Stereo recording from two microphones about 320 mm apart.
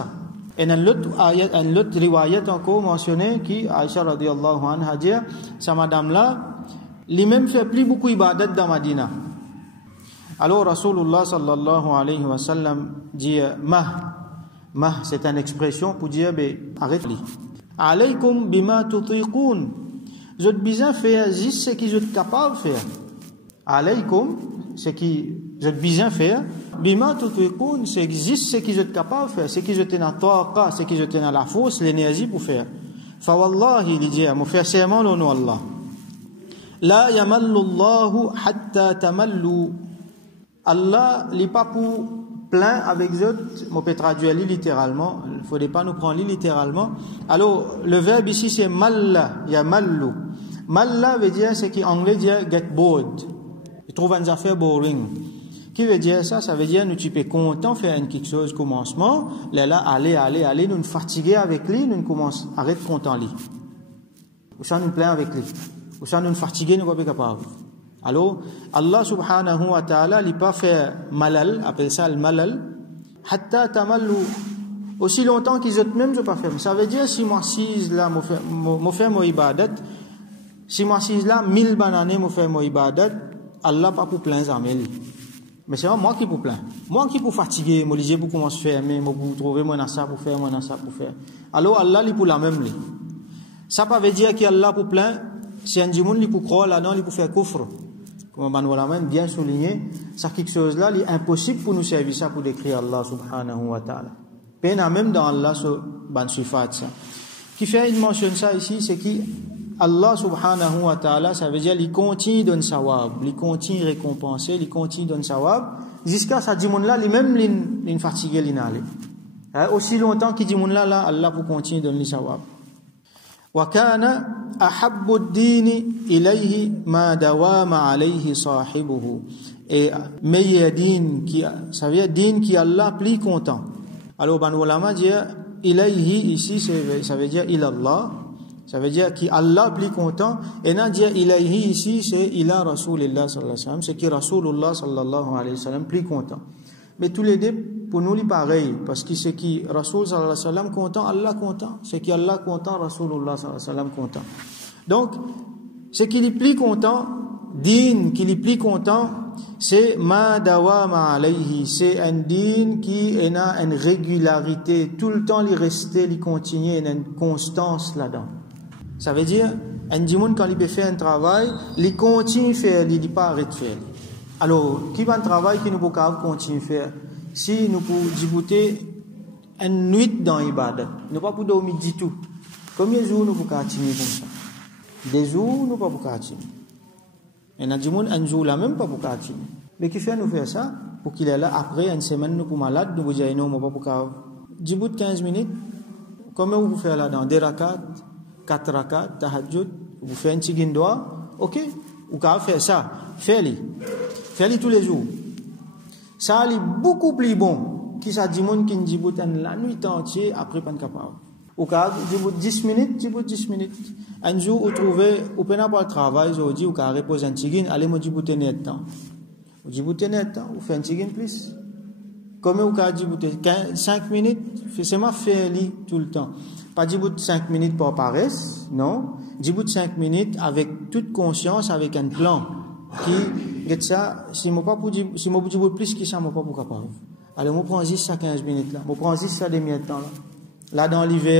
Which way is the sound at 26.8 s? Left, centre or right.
Centre.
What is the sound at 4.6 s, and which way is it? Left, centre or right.
A man's voice, centre.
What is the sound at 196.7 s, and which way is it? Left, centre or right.
A man's voice, centre.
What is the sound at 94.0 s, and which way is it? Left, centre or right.
A man's voice, centre.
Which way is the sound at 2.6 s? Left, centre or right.
Left.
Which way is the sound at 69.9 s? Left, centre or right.
Centre.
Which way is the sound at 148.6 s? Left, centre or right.
Centre.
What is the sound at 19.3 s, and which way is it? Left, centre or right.
Speech, left.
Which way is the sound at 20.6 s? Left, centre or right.
Centre.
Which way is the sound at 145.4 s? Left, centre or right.
Centre.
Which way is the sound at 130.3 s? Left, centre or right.
Centre.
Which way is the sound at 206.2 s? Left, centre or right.
Centre.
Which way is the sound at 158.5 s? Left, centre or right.
Left.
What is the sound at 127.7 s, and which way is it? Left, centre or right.
Speech, left.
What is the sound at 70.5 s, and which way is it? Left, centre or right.
A man's voice, left.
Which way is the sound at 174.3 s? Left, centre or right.
Left.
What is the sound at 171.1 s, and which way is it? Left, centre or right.
Speech, left.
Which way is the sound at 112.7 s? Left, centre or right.
Left.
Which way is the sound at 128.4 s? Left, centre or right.
Left.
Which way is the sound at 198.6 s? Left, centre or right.
Centre.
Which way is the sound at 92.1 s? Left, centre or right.
Left.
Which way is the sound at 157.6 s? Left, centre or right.
Centre.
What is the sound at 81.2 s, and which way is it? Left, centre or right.
A man's voice, centre.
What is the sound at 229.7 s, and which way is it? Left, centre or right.
A man's voice, left.